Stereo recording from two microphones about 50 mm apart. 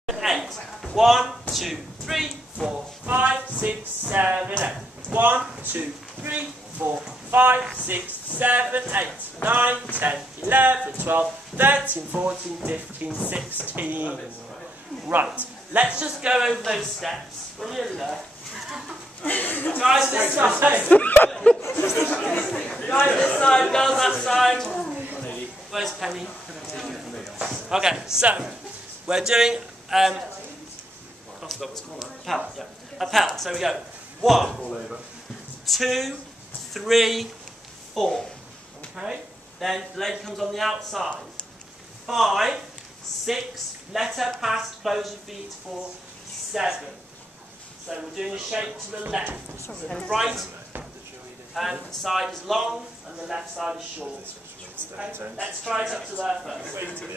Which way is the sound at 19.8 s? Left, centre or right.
Centre.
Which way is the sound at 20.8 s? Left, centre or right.
Left.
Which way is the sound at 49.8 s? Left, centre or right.
Centre.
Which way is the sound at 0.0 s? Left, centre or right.
Centre.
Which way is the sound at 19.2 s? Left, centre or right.
Left.